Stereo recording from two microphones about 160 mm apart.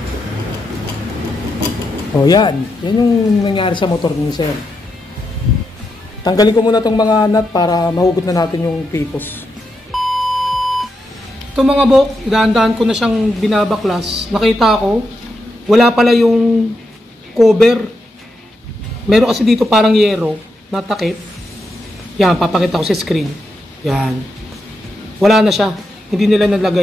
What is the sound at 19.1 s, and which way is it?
A man's voice, centre (ahead or behind).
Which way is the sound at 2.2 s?
25° left (ahead or behind).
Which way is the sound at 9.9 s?
Centre (ahead or behind).